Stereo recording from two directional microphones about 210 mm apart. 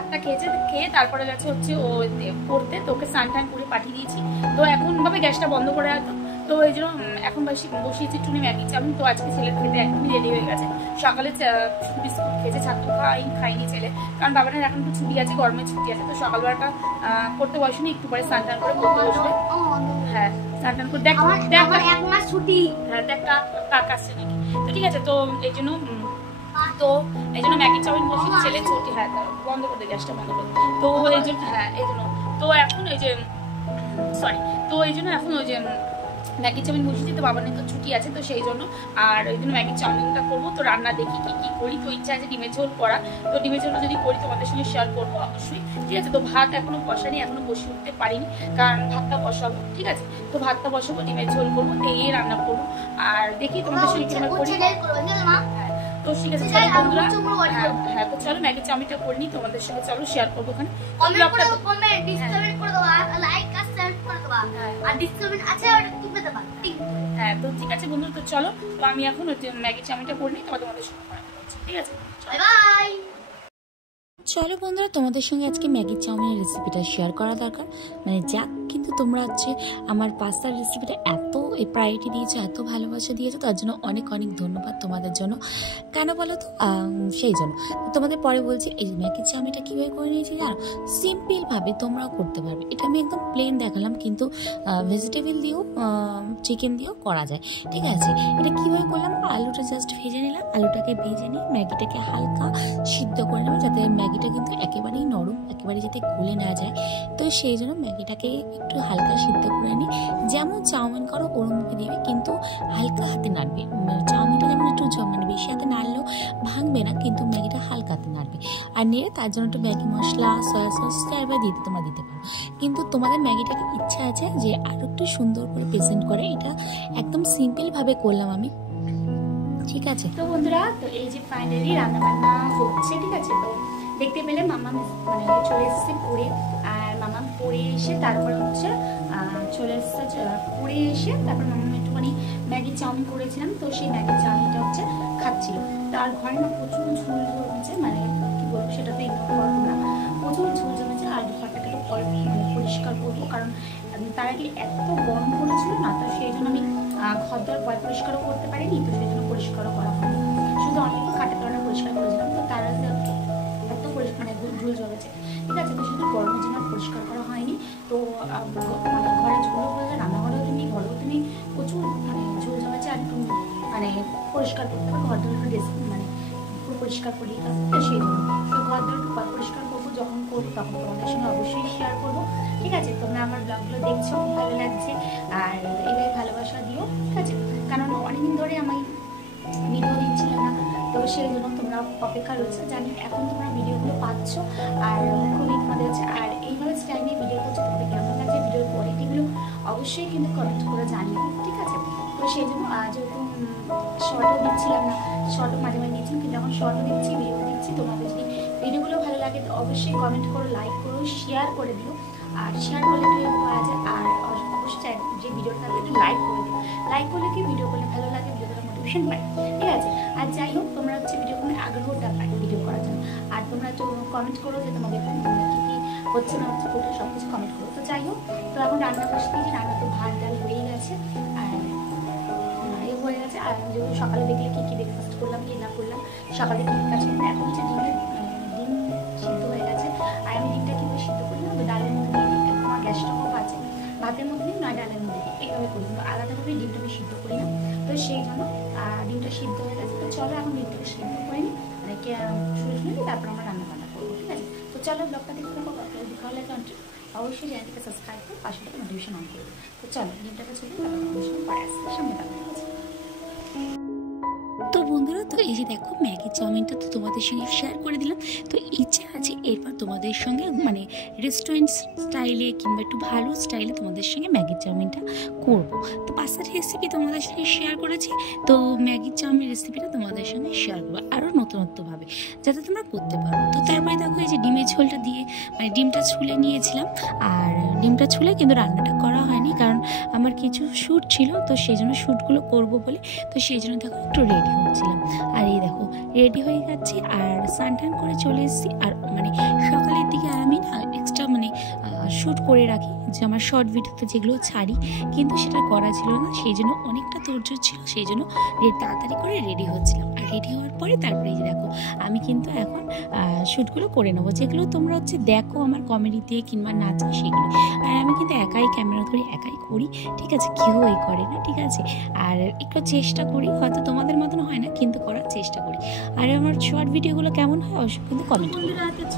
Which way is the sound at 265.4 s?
40° right (ahead or behind).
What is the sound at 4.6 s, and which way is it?
A woman's voice, 5° left (ahead or behind).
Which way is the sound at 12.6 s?
10° left (ahead or behind).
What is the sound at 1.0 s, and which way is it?
Speech, 5° left (ahead or behind).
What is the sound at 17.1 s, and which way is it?
Speech, 10° left (ahead or behind).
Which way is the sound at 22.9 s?
5° left (ahead or behind).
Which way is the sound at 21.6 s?
10° right (ahead or behind).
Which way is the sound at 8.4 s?
10° left (ahead or behind).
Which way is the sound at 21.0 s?
5° left (ahead or behind).